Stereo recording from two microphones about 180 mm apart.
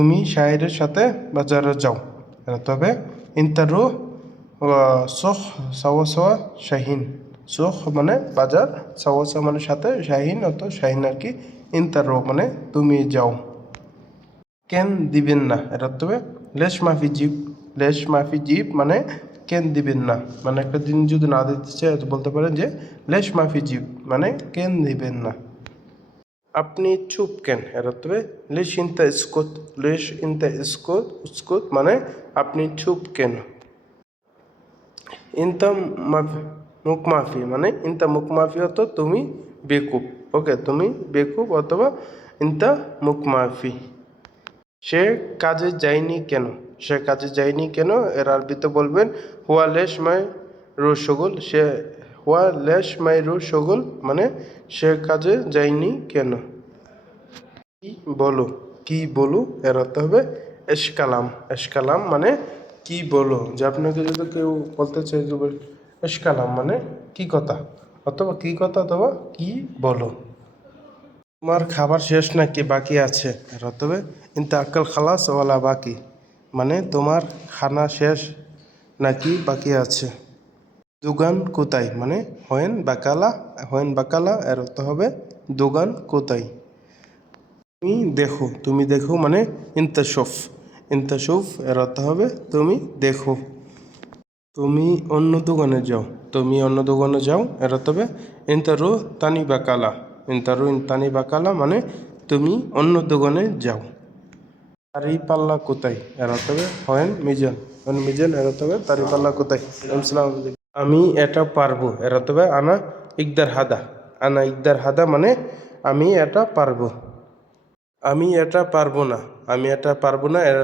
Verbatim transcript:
তুমি শায়েরের সাথে বাজারে যাও তবে ইন্তারু সুখ সাওয়া সাওয়া শাহিন সুখ মানে বাজার সাওয়া সাওয়া মানে সাথে শাহিন অত শাহিন আর কি ইন্তারু মানে তুমি যাও কেন দিবেন না এটা তবে লেশ মাফি জিপ লেশ মাফি জিপ মানে কেন দিবেন না মানে একটা জিনিস যদি না দিতে চায় বলতে পারেন যে লেশ মাফি জিপ মানে কেন দিবেন না আপনি চুপ কেন এটা তবে লেশ ইনতা ইস্কুত লেশ ইনতা ইস্কুত উস্কুত মানে আপনি চুপ কেন ইনতা মুখ মাফি মানে ইনতা মুখ মাফি হতো তুমি বেকুব ওকে তুমি বেকুব অথবা ইনতা মুখ মাফি সে কাজে যায়নি কেন সে কাজে যায়নি কেন এর আরবিতে বলবেন হুয়া লেশ মাই রু শগুল সে হুয়া লেশ মাই রু শগুল মানে সে কাজে যায়নি কেন কি বলো কি বলো এর অর্থ হবে এশকালাম এশকালাম মানে কি বলো যে আপনাকে যদি কেউ বলতে চাই যে এশকালাম মানে কি কথা অথবা কি কথা অথবা কি বলো তোমার খাবার শেষ নাকি বাকি আছে এর অর্থ হবে ইনতা আকাল খালাস ওয়ালা বাকি মানে তোমার খানা শেষ নাকি বাকি আছে দোকান কোথায় মানে হোয়েন বাকালা হোয়েন বাকালা এর অর্থ হবে দোকান কোথায় তুমি দেখো তুমি দেখো মানে ইন্তাশফ ইন্তাশফ এর অর্থ হবে তুমি দেখো তুমি অন্য দোকানে যাও তুমি অন্য দোকানে যাও এর অর্থ হবে ইন্তারু তানি বাকালা ইন্তারু তানি বাকালা মানে তুমি অন্য দোকানে যাও তারি পাল্লা কোথায় এর অর্থ হবে হোয়েন মিজান হোয়েন মিজান এর অর্থ হবে তারি পাল্লা কোথায় আমি এটা পারবো এর অর্থ হবে আনা ইকদার হাদা আনা ইকদার হাদা মানে আমি এটা পারবো আমি এটা পারবো না আমি এটা পারবো না এর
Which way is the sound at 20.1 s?
Centre (ahead or behind).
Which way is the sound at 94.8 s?
15° right (ahead or behind).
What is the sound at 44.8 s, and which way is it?
Speech, centre (ahead or behind).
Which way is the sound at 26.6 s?
5° right (ahead or behind).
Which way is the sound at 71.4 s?
10° right (ahead or behind).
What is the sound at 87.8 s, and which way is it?
Speech, 20° right (ahead or behind).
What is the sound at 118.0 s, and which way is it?
A man's voice, 20° right (ahead or behind).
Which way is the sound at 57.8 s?
5° right (ahead or behind).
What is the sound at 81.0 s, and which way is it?
Speech, 15° right (ahead or behind).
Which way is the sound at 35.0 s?
5° right (ahead or behind).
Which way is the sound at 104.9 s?
15° right (ahead or behind).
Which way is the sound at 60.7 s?
Centre (ahead or behind).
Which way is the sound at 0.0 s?
5° right (ahead or behind).